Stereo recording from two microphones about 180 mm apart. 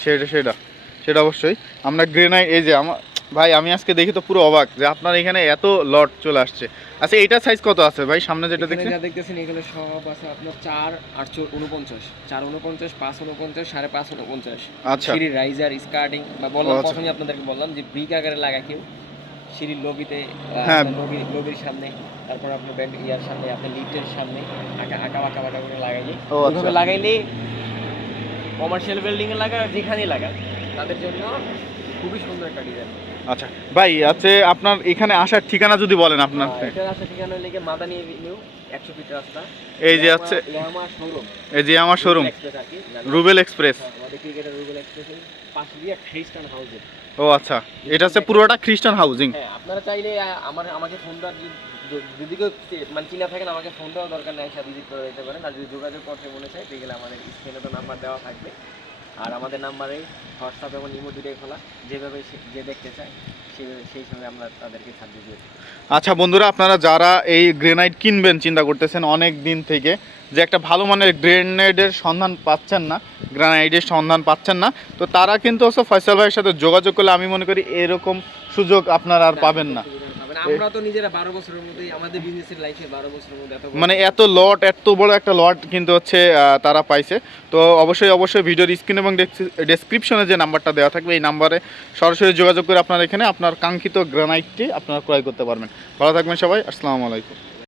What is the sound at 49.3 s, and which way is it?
Speech, 30° left (ahead or behind).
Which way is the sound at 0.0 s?
10° left (ahead or behind).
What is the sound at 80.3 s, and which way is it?
Speech, 70° left (ahead or behind).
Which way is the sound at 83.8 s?
Centre (ahead or behind).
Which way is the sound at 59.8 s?
20° left (ahead or behind).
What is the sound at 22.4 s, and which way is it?
Speech, 50° left (ahead or behind).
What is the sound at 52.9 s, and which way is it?
Speech, 20° left (ahead or behind).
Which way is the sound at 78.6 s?
15° left (ahead or behind).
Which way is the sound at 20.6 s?
15° left (ahead or behind).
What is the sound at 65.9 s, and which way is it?
A man's voice, centre (ahead or behind).